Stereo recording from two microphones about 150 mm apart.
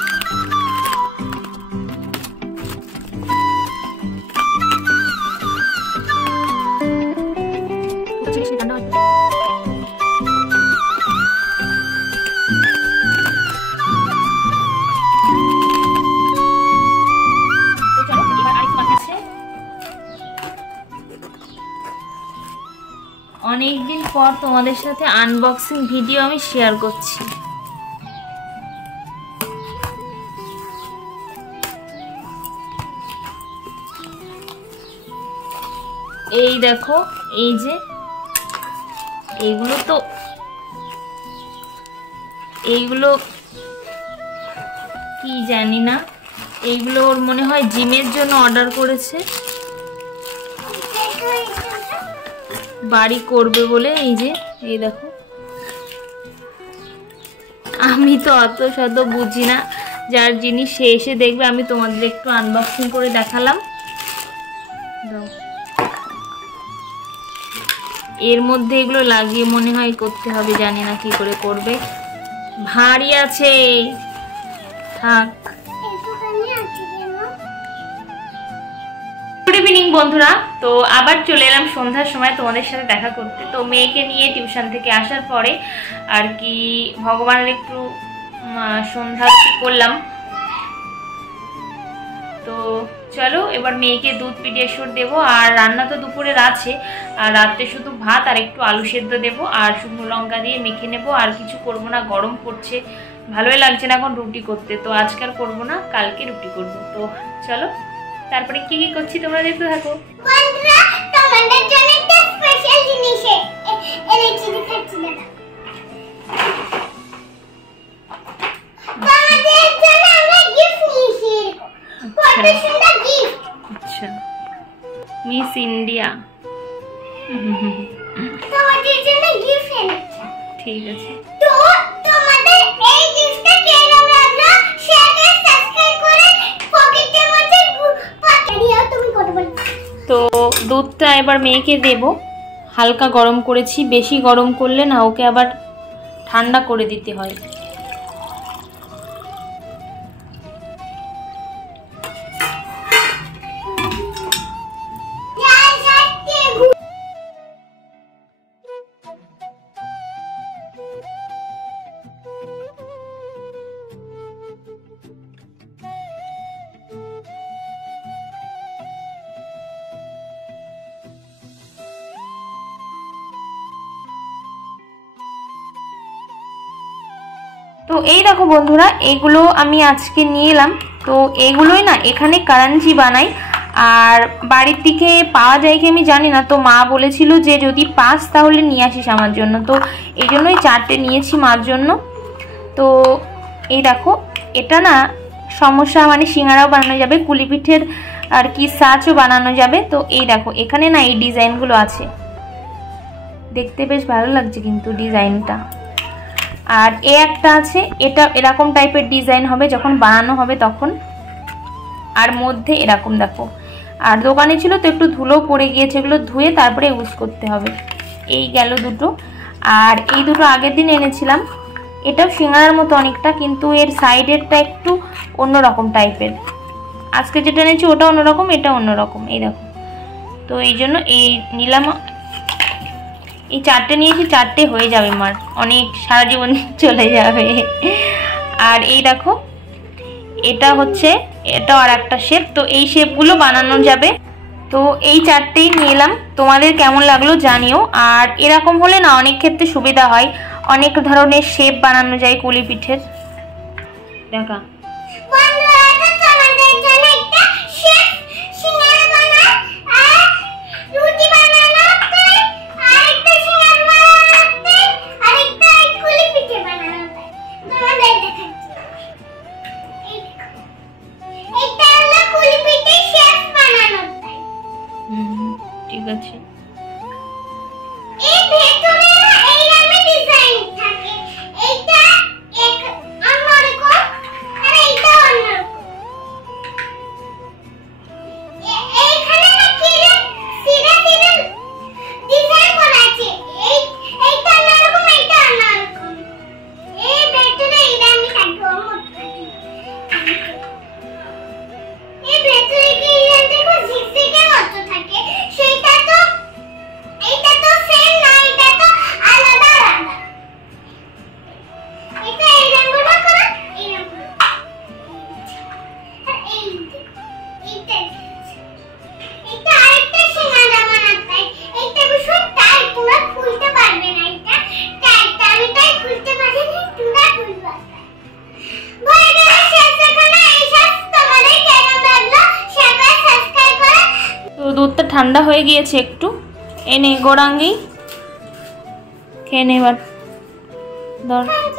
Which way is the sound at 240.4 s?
15° left (ahead or behind).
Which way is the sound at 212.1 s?
20° left (ahead or behind).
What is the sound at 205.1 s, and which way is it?
A woman's voice, 20° left (ahead or behind).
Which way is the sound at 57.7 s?
90° left.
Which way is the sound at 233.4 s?
20° left (ahead or behind).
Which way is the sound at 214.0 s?
15° left (ahead or behind).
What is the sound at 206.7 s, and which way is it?
A woman's voice, 20° left (ahead or behind).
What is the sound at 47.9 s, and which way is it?
Speech, 90° left.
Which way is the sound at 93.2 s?
10° left (ahead or behind).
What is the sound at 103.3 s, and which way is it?
A woman's voice, 10° left (ahead or behind).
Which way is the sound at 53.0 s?
90° left.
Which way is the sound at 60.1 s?
90° left.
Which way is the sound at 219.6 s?
15° left (ahead or behind).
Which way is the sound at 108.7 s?
10° left (ahead or behind).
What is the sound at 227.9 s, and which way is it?
A woman's voice, 20° left (ahead or behind).